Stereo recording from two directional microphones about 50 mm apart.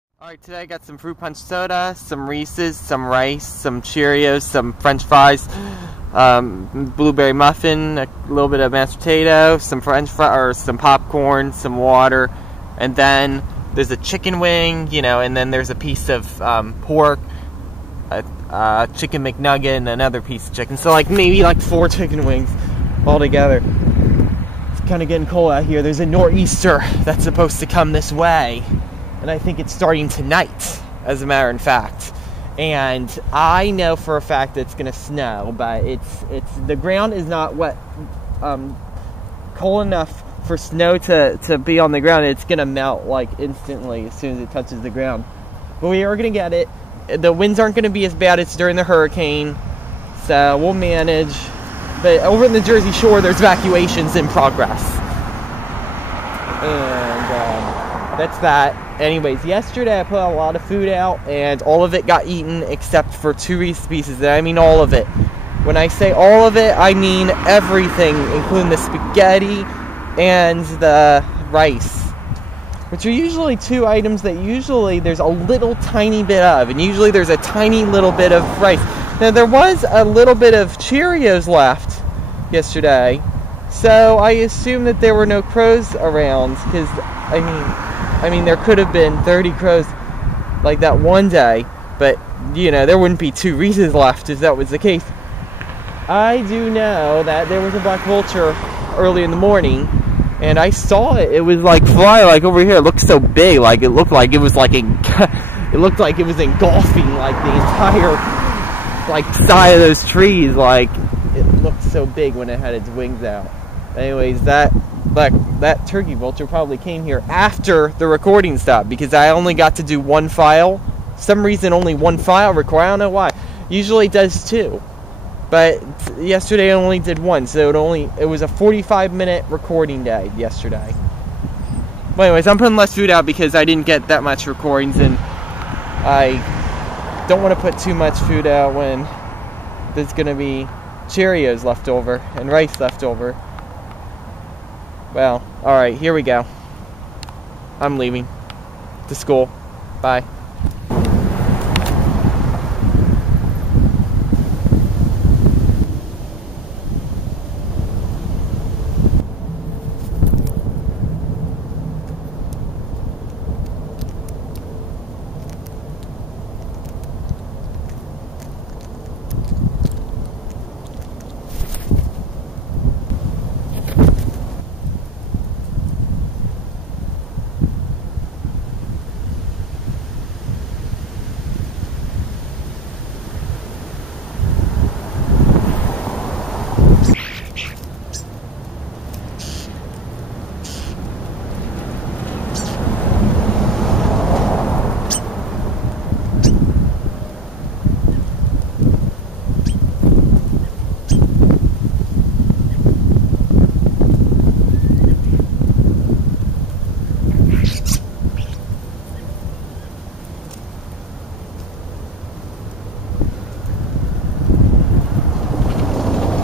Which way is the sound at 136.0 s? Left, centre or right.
Centre.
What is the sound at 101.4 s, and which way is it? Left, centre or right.
Speech, left.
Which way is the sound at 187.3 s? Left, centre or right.
Centre.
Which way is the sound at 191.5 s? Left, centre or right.
Left.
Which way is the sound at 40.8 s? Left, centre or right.
Left.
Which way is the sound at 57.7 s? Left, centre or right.
Centre.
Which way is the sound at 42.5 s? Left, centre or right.
Centre.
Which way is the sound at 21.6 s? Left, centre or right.
Centre.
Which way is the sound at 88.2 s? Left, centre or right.
Right.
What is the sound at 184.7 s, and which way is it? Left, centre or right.
Vehicle, centre.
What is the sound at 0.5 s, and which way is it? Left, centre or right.
Speech, centre.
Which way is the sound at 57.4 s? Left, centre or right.
Right.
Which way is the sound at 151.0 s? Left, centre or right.
Left.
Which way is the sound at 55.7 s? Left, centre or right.
Right.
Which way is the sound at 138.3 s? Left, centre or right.
Centre.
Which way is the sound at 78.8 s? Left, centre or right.
Right.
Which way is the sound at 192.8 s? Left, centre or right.
Left.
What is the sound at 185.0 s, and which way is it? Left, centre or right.
Wind noise, left.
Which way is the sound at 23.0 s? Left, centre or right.
Right.